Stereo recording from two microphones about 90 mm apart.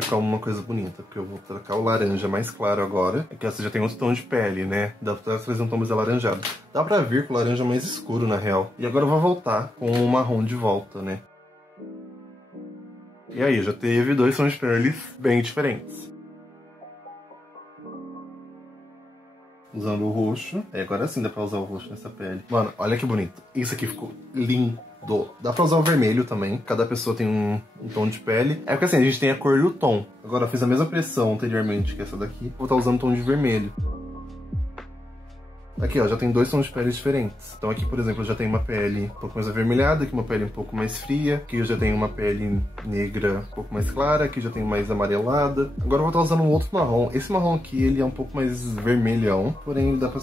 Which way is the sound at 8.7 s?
20° right (ahead or behind).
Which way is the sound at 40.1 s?
10° right (ahead or behind).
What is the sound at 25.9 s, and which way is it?
Speech, 35° right (ahead or behind).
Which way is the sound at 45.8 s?
25° right (ahead or behind).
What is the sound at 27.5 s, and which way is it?
Speech, 35° right (ahead or behind).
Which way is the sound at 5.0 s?
35° right (ahead or behind).